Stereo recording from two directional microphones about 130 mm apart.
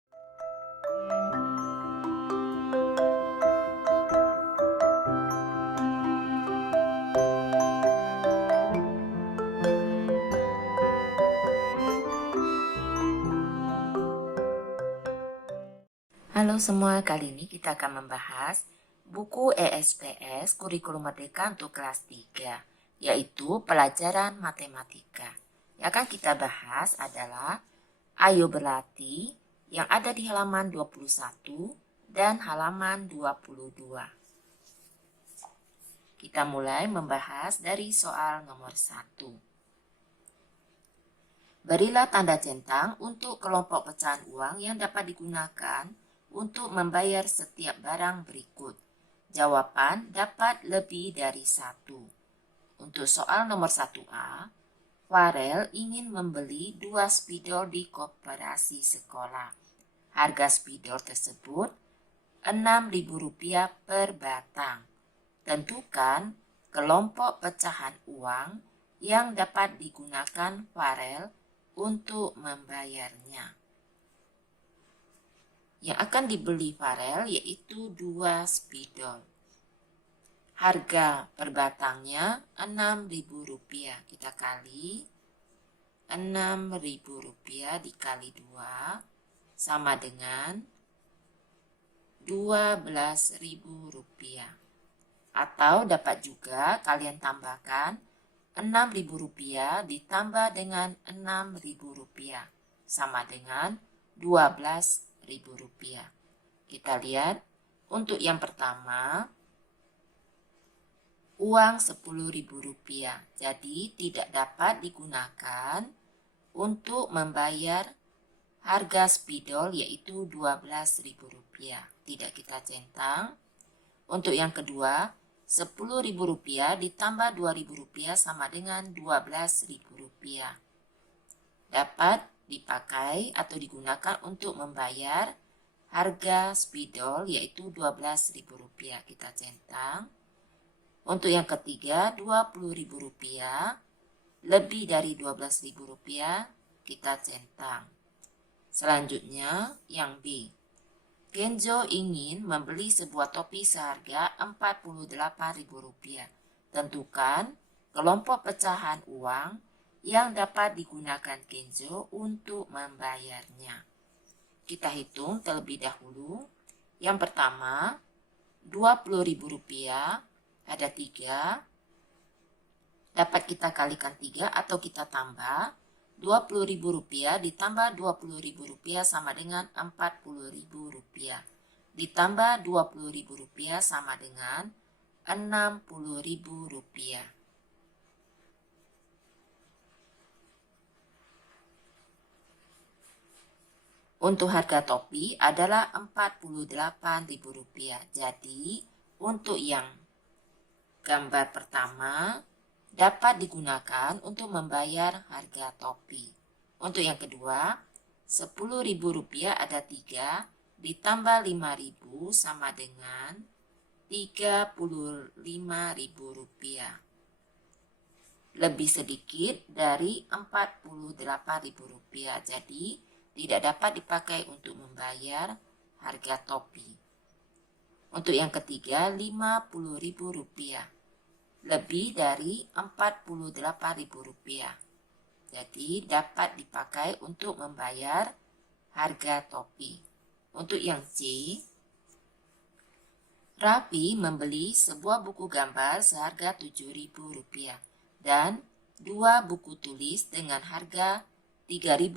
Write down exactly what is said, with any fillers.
Halo semua, kali ini kita akan membahas buku E S P S Kurikulum Merdeka untuk kelas tiga, yaitu pelajaran matematika. Yang akan kita bahas adalah Ayo Berlatih yang ada di halaman dua puluh satu dan halaman dua puluh dua. Kita mulai membahas dari soal nomor satu. Berilah tanda centang untuk kelompok pecahan uang yang dapat digunakan untuk membayar setiap barang berikut. Jawaban dapat lebih dari satu. Untuk soal nomor satu A, Farel ingin membeli dua spidol di koperasi sekolah. Harga spidol tersebut enam ribu rupiah per batang. Tentukan kelompok pecahan uang yang dapat digunakan Farel untuk membayarnya. Yang akan dibeli Farel yaitu dua spidol. Harga per batangnya enam ribu rupiah. Kita kali enam ribu rupiah dikali dua sama dengan dua belas ribu rupiah. Atau dapat juga kalian tambahkan enam ribu rupiah ditambah dengan enam ribu rupiah sama dengan dua belas ribu rupiah. Kita lihat untuk yang pertama uang sepuluh ribu rupiah, jadi tidak dapat digunakan untuk membayar harga spidol yaitu dua belas ribu rupiah. Tidak kita centang. Untuk yang kedua sepuluh ribu rupiah ditambah dua ribu rupiah sama dengan dua belas ribu rupiah. Dapat dipakai atau digunakan untuk membayar harga spidol yaitu dua belas ribu rupiah. Kita centang. Untuk yang ketiga dua puluh ribu rupiah lebih dari dua belas ribu rupiah, kita centang. Selanjutnya yang B. Kenzo ingin membeli sebuah topi seharga empat puluh delapan ribu rupiah. Tentukan kelompok pecahan uang yang dapat digunakan Kenzo untuk membayarnya. Kita hitung terlebih dahulu. Yang pertama, dua puluh ribu rupiah, ada tiga. Dapat kita kalikan tiga atau kita tambah. dua puluh ribu rupiah ditambah dua puluh ribu rupiah sama dengan empat puluh ribu rupiah. Ditambah dua puluh ribu rupiah sama dengan enam puluh ribu rupiah. Untuk harga topi adalah empat puluh delapan ribu rupiah. Jadi, untuk yang gambar pertama dapat digunakan untuk membayar harga topi. Untuk yang kedua, sepuluh ribu rupiah ada tiga ditambah lima ribu sama dengan tiga puluh lima ribu rupiah. Lebih sedikit dari empat puluh delapan ribu rupiah. Jadi, tidak dapat dipakai untuk membayar harga topi. Untuk yang ketiga, lima puluh ribu rupiah. Lebih dari empat puluh delapan ribu rupiah. Jadi dapat dipakai untuk membayar harga topi. Untuk yang C, Raffi membeli sebuah buku gambar seharga tujuh ribu rupiah dan dua buku tulis dengan harga tiga ribu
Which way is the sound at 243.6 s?
35° right (ahead or behind).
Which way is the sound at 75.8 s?
40° right (ahead or behind).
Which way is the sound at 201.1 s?
40° right (ahead or behind).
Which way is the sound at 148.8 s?
40° right (ahead or behind).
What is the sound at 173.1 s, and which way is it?
Speech, 40° right (ahead or behind).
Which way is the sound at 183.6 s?
30° right (ahead or behind).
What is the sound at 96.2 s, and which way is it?
A woman's voice, 20° right (ahead or behind).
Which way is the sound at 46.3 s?
20° right (ahead or behind).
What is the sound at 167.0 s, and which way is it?
Speech, 45° right (ahead or behind).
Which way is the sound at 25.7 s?
20° right (ahead or behind).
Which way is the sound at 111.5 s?
25° right (ahead or behind).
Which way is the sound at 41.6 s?
25° right (ahead or behind).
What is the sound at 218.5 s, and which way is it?
Speech, 40° right (ahead or behind).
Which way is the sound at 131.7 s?
35° right (ahead or behind).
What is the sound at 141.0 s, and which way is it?
A woman's voice, 30° right (ahead or behind).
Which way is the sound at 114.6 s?
35° right (ahead or behind).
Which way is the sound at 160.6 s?
10° right (ahead or behind).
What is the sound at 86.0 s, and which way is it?
Speech, 50° right (ahead or behind).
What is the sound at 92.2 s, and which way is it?
A woman's voice, 45° right (ahead or behind).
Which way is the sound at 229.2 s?
30° right (ahead or behind).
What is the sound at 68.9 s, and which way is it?
A woman's voice, 20° right (ahead or behind).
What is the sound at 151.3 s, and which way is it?
A woman's voice, 40° right (ahead or behind).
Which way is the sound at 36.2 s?
10° right (ahead or behind).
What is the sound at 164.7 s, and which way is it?
Speech, 45° right (ahead or behind).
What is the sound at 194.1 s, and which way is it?
Speech, 30° right (ahead or behind).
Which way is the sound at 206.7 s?
40° right (ahead or behind).